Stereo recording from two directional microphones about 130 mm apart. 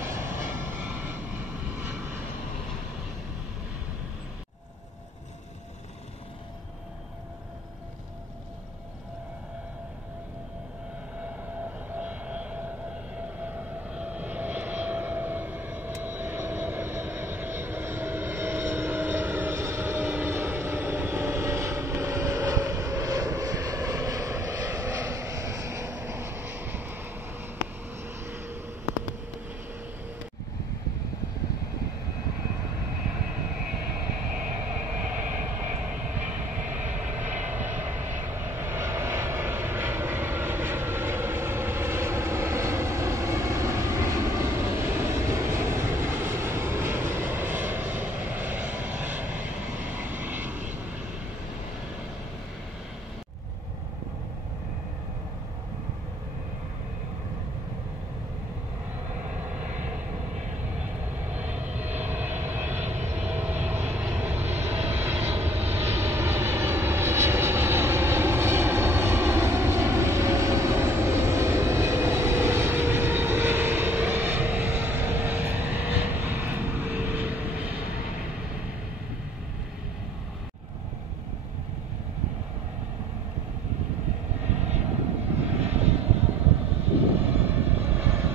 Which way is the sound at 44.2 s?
20° right (ahead or behind).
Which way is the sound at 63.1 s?
15° right (ahead or behind).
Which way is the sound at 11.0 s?
10° right (ahead or behind).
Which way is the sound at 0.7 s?
15° right (ahead or behind).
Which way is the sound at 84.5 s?
60° right (ahead or behind).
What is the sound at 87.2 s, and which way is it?
Vehicle, 15° right (ahead or behind).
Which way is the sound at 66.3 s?
15° right (ahead or behind).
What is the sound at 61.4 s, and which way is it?
Vehicle, 15° right (ahead or behind).